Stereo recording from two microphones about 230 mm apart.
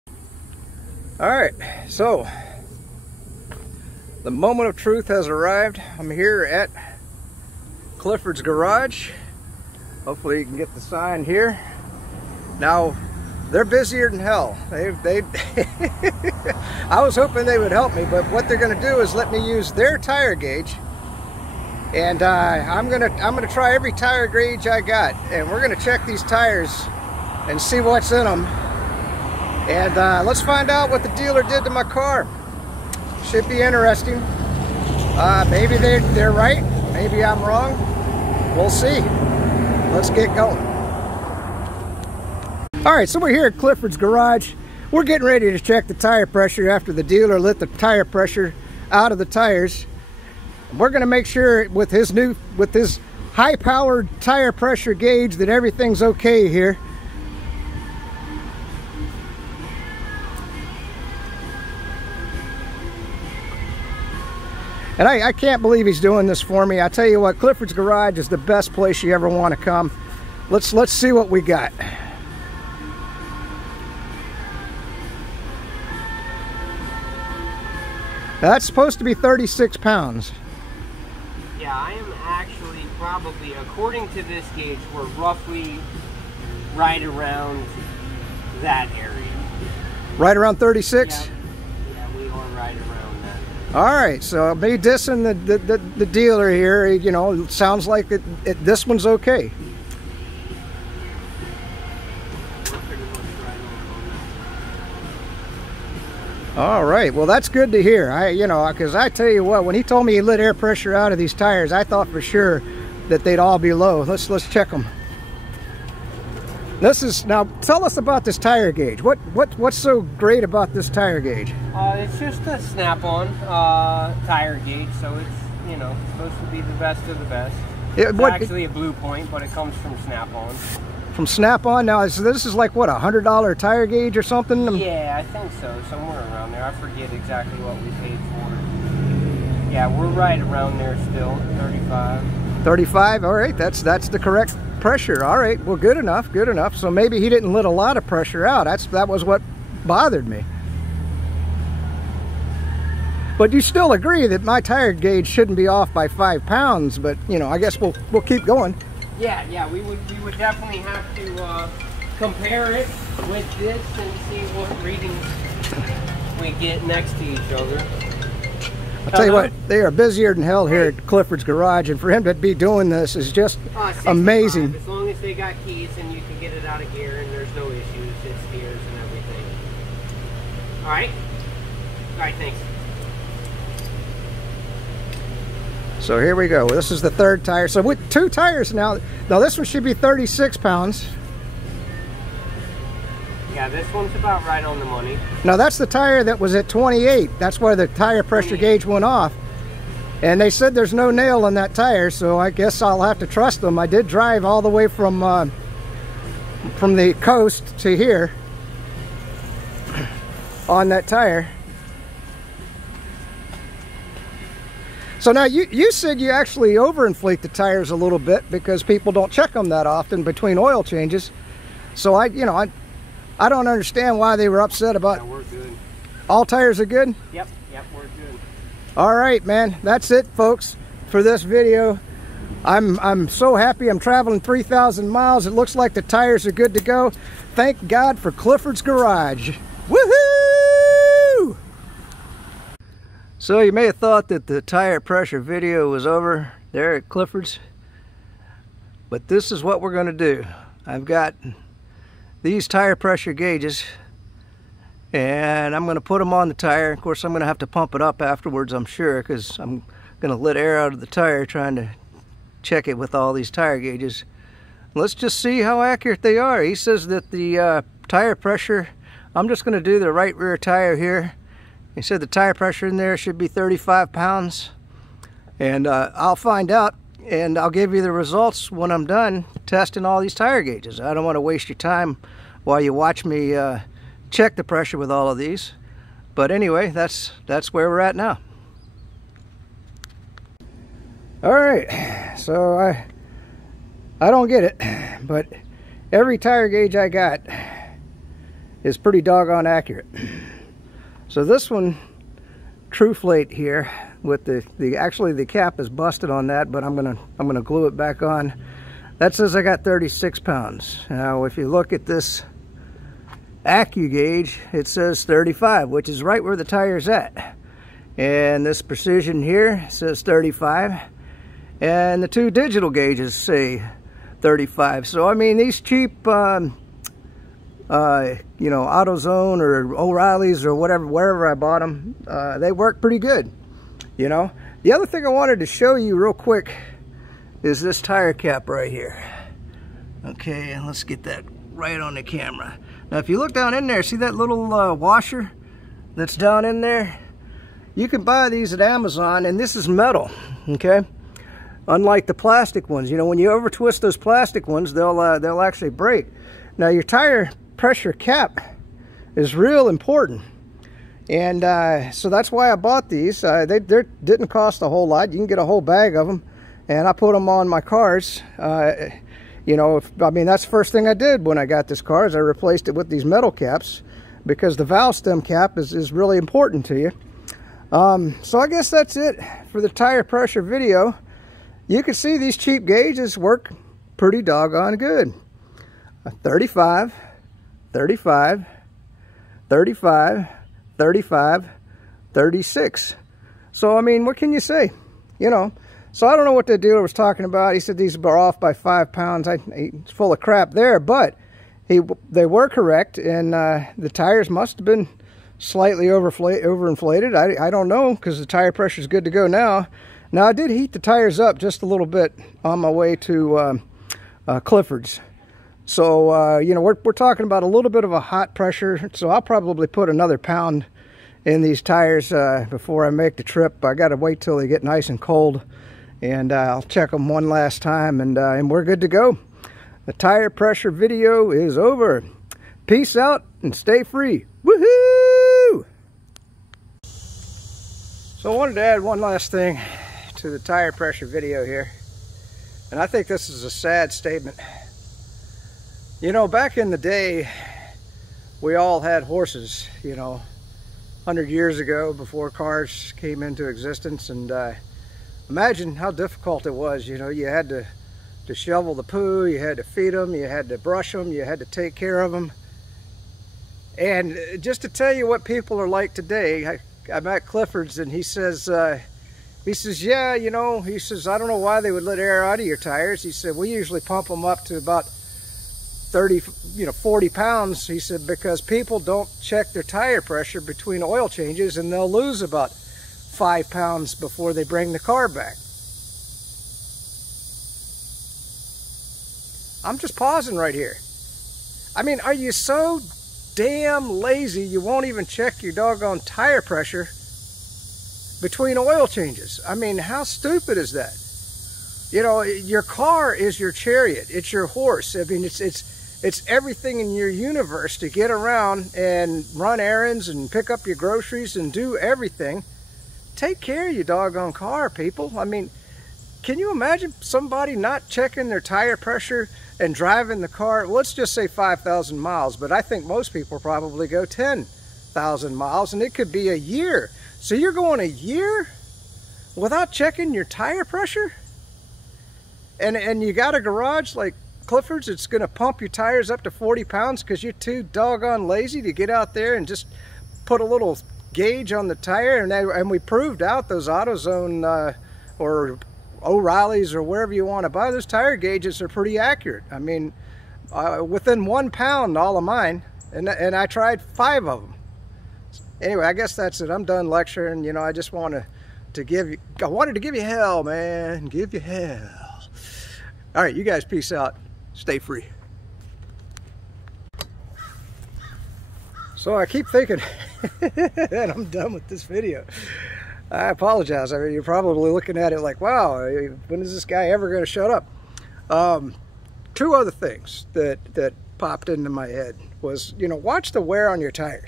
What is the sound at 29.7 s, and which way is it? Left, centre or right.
Speech, centre.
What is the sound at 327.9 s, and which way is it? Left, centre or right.
A man's voice, centre.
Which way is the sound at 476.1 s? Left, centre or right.
Centre.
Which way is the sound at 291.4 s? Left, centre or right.
Centre.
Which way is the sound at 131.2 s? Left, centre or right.
Centre.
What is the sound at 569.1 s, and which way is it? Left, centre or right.
Speech, centre.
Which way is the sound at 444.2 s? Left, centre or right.
Centre.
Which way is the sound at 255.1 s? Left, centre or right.
Centre.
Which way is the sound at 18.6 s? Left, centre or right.
Centre.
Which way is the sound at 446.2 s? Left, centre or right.
Centre.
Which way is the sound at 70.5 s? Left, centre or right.
Centre.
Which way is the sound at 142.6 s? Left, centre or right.
Centre.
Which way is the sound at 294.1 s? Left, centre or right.
Centre.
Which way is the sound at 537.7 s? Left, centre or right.
Centre.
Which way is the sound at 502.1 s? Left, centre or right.
Centre.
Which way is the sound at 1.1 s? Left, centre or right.
Centre.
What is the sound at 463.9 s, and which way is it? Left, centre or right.
Speech, centre.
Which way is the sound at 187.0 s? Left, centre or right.
Centre.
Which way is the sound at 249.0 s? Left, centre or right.
Centre.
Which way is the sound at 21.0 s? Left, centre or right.
Left.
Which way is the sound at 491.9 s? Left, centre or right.
Centre.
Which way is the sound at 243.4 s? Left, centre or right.
Centre.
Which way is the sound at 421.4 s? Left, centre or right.
Centre.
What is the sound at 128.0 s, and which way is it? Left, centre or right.
Speech, centre.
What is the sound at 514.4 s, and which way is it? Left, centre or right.
Speech, centre.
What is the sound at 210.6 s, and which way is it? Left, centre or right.
Speech, centre.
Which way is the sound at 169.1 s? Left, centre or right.
Centre.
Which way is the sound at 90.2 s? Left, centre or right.
Centre.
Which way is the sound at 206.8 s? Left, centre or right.
Centre.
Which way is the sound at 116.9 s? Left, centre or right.
Centre.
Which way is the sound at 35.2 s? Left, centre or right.
Centre.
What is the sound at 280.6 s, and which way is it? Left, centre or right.
Speech, centre.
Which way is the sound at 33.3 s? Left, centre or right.
Centre.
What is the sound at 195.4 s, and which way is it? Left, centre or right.
Speech, centre.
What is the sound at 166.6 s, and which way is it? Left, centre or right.
Speech, centre.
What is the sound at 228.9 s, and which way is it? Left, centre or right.
Speech, centre.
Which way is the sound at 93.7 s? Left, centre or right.
Centre.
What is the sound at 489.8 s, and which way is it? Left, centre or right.
Speech, centre.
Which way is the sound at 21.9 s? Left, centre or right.
Centre.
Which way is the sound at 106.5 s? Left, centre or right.
Centre.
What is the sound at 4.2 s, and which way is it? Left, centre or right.
Speech, centre.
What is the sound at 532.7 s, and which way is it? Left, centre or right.
Speech, centre.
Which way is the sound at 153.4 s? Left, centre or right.
Centre.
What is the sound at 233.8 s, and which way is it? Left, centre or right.
Speech, centre.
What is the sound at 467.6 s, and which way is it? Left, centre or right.
Speech, centre.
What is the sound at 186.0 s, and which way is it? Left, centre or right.
Speech, centre.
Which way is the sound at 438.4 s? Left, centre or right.
Centre.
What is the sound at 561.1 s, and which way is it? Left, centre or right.
Speech, centre.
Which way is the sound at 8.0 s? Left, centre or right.
Centre.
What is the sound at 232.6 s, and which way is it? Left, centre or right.
Speech, centre.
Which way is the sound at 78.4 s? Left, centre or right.
Centre.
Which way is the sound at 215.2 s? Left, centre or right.
Centre.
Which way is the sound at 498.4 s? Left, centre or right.
Centre.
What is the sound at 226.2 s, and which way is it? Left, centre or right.
Speech, centre.